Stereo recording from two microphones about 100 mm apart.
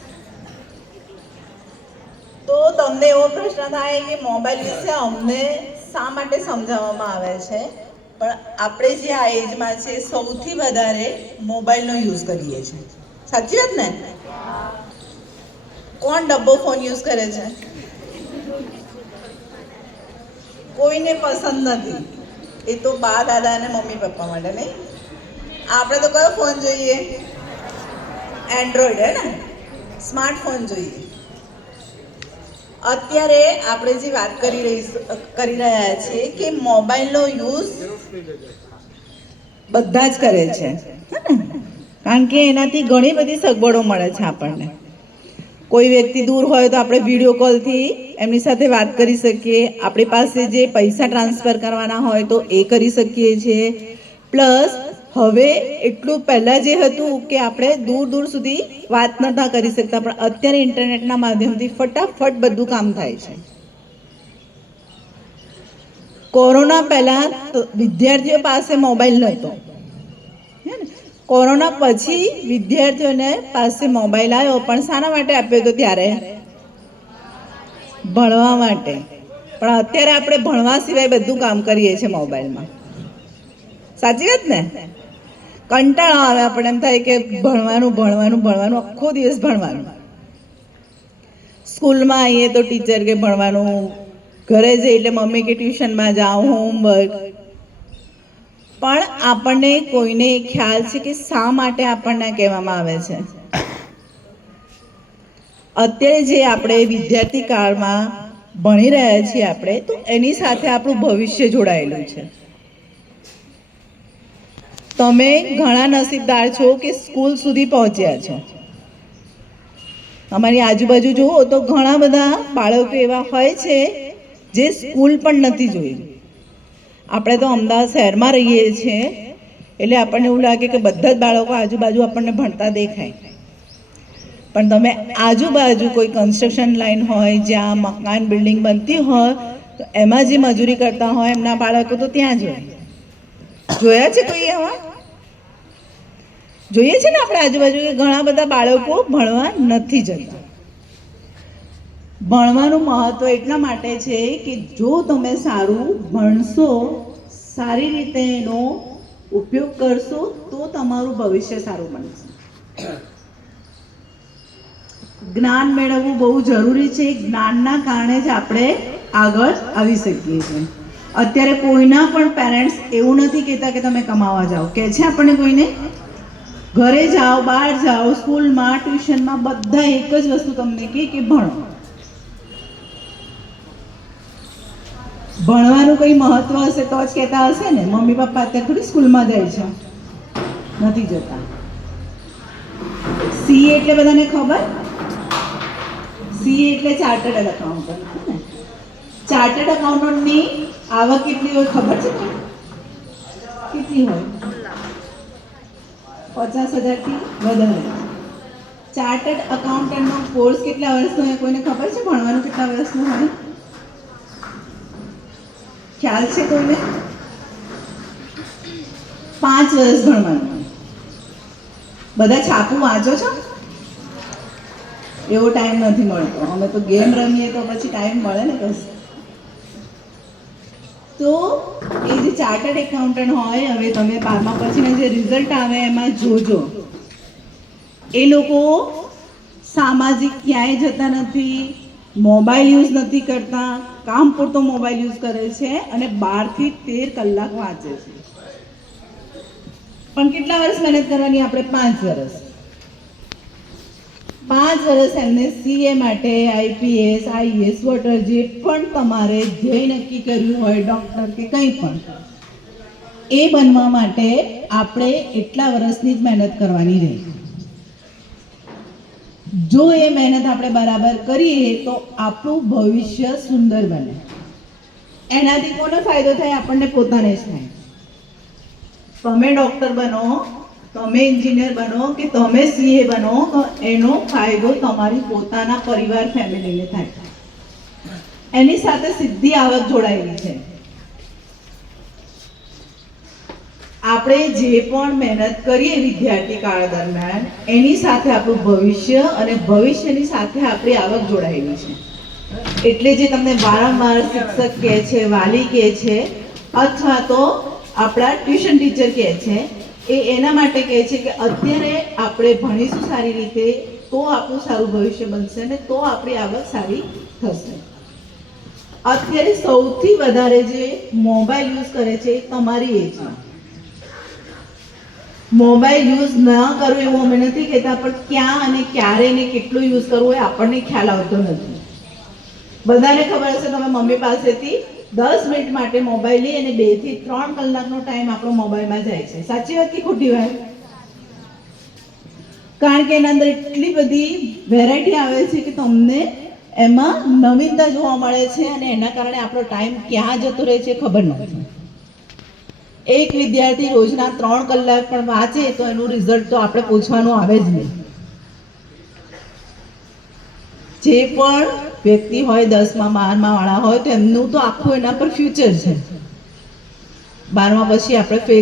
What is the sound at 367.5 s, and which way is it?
Speech, 65° left (ahead or behind).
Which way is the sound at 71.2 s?
25° right (ahead or behind).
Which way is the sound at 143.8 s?
20° right (ahead or behind).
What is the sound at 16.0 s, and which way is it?
A woman's voice, 35° left (ahead or behind).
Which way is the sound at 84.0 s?
25° right (ahead or behind).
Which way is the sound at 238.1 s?
10° right (ahead or behind).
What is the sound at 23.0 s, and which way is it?
A woman's voice, 30° left (ahead or behind).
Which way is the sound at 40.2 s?
30° right (ahead or behind).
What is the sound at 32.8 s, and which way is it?
A woman's voice, 35° left (ahead or behind).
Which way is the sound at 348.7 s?
70° left (ahead or behind).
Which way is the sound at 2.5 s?
20° right (ahead or behind).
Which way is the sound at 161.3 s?
10° right (ahead or behind).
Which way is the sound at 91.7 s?
30° right (ahead or behind).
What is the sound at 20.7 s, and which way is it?
A woman's voice, 30° left (ahead or behind).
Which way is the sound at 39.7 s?
45° right (ahead or behind).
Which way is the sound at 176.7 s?
25° right (ahead or behind).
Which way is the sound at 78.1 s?
25° right (ahead or behind).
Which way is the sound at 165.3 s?
20° right (ahead or behind).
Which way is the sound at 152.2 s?
25° right (ahead or behind).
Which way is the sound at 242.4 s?
15° right (ahead or behind).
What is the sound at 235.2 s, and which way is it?
A woman's voice, 15° right (ahead or behind).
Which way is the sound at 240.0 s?
10° right (ahead or behind).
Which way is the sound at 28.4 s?
30° left (ahead or behind).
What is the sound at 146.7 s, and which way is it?
A woman's voice, 15° right (ahead or behind).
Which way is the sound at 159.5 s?
5° left (ahead or behind).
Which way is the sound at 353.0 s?
55° left (ahead or behind).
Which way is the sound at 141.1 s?
10° right (ahead or behind).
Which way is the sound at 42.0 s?
10° right (ahead or behind).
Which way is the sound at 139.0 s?
15° right (ahead or behind).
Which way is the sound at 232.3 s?
20° right (ahead or behind).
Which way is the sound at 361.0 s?
70° left (ahead or behind).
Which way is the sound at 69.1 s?
30° right (ahead or behind).